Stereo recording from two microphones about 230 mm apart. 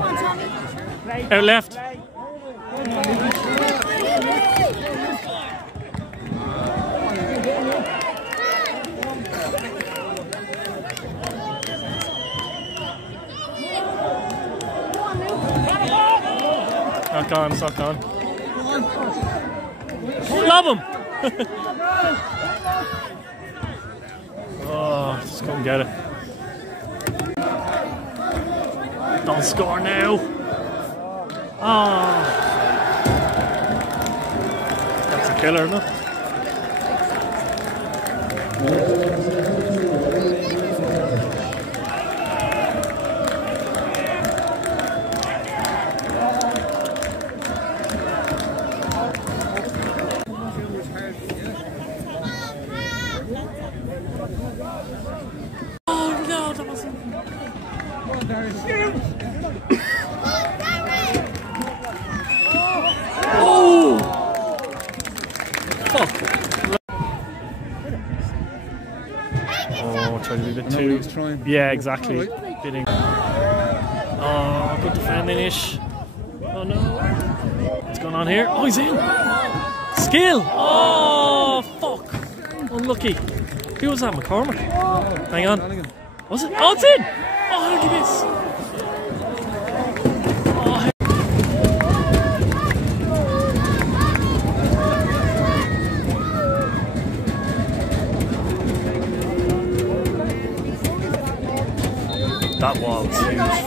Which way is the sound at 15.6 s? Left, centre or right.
Right.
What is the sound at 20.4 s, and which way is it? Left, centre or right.
Speech, centre.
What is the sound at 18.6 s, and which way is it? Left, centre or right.
Run, right.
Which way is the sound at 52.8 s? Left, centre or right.
Centre.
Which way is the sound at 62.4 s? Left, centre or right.
Left.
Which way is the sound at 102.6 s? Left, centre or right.
Centre.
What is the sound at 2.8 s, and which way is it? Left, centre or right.
Run, right.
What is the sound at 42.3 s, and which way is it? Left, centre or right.
Crowd, left.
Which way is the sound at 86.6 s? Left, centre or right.
Centre.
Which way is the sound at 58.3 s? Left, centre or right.
Left.